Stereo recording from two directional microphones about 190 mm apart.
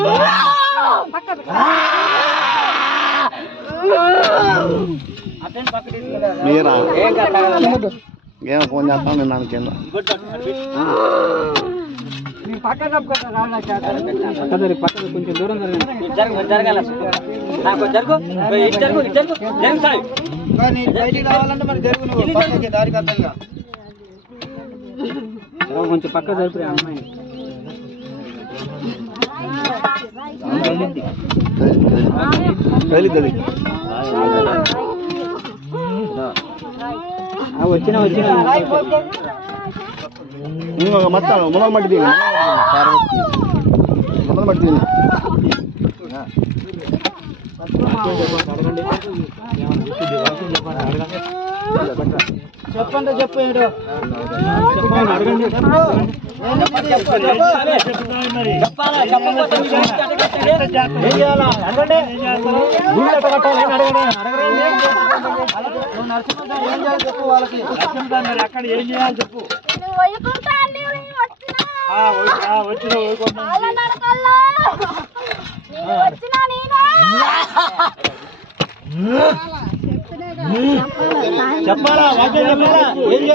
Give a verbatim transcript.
మీరా ఏం ఫోన్ చేస్తాం నేను దాని కింద పక్కన కొంచెం దూరం జరగాల నాకు జరుగు జరుగు జరుగు జరుగుతాయి బయటికి రావాలంటే మరి జరుగు నువ్వు దారికి అర్థంగా కొంచెం పక్క జరిపి అమ్మాయి వచ్చిన వచ్చిన మొత్తం మొదలు మట్టి దిగు మొదలు మట్టి దిగు చెప్పండి చెప్పండి అడగండి చెప్పు వాళ్ళకి అక్కడ ఏం చేయాలి చెప్పు వచ్చిన చెప్పాలా వాక్యం చెప్పాలా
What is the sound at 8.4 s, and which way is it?
A man's voice, 45° right (ahead or behind).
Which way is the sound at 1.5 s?
5° right (ahead or behind).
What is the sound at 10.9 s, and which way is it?
Groan, 5° right (ahead or behind).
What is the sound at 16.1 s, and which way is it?
Speech, 25° right (ahead or behind).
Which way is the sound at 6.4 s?
35° right (ahead or behind).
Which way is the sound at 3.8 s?
10° right (ahead or behind).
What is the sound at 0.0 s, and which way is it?
Screaming, 10° right (ahead or behind).